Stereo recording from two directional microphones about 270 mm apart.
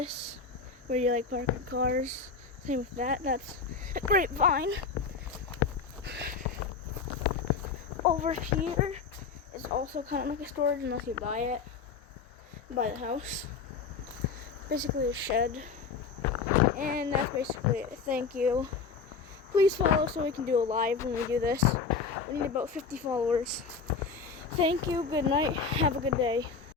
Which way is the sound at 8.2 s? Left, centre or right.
Right.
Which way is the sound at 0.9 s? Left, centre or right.
Right.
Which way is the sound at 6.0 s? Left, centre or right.
Right.